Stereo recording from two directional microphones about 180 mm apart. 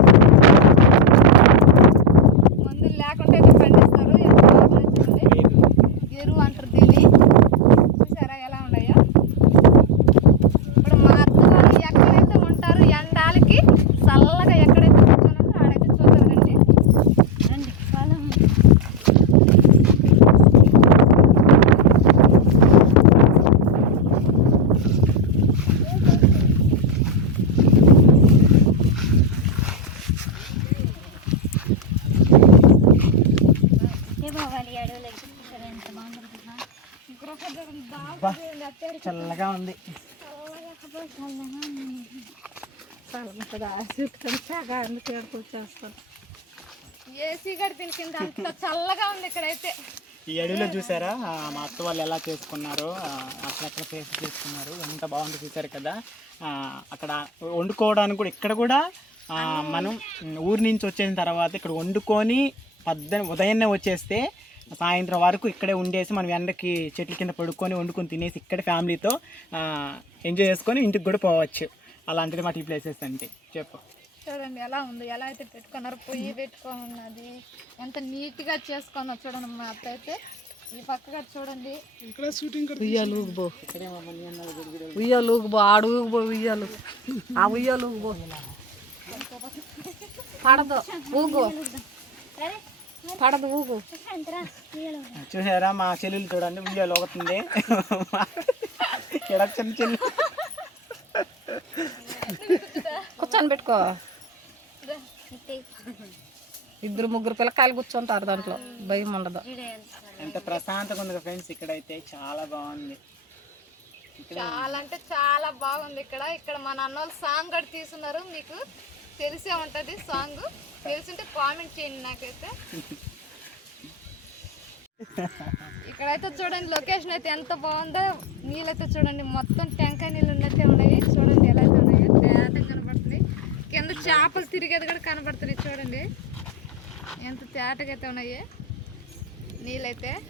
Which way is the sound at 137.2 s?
70° left (ahead or behind).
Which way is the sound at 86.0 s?
10° left (ahead or behind).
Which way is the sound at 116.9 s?
5° right (ahead or behind).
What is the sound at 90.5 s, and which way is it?
Speech, 30° right (ahead or behind).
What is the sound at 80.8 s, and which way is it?
Speech, 30° left (ahead or behind).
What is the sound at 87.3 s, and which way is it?
Speech, 5° left (ahead or behind).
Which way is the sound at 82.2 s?
50° left (ahead or behind).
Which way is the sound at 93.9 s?
5° left (ahead or behind).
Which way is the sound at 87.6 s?
15° right (ahead or behind).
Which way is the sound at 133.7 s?
90° left.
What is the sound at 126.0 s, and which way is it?
Speech, 30° left (ahead or behind).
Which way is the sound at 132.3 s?
90° left.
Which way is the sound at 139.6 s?
40° left (ahead or behind).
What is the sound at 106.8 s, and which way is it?
Speech, 25° right (ahead or behind).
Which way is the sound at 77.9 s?
20° left (ahead or behind).